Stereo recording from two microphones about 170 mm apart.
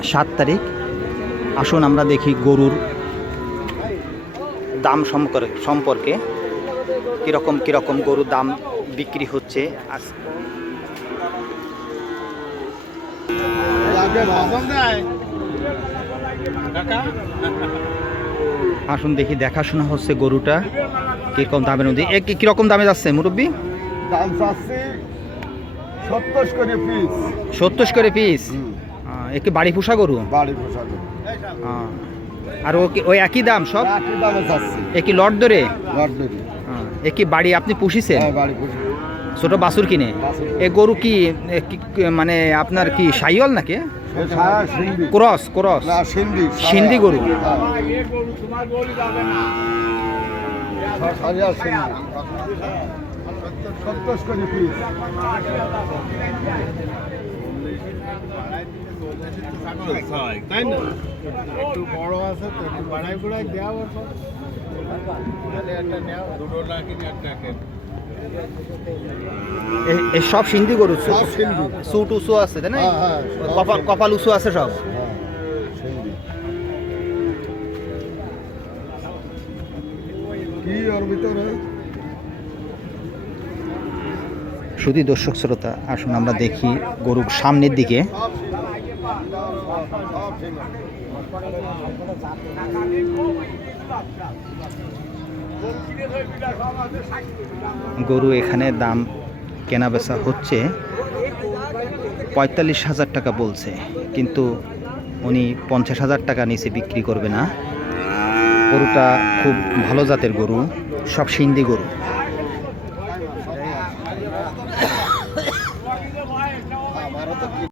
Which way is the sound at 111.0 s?
20° left (ahead or behind).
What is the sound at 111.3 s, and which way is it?
A man's voice, centre (ahead or behind).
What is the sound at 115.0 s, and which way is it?
Cough, 25° left (ahead or behind).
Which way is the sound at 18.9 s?
Centre (ahead or behind).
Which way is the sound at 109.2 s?
65° left (ahead or behind).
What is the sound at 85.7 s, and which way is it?
A man's voice, 5° right (ahead or behind).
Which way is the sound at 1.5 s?
Centre (ahead or behind).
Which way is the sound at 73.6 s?
Centre (ahead or behind).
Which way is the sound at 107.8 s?
70° left (ahead or behind).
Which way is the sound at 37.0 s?
5° left (ahead or behind).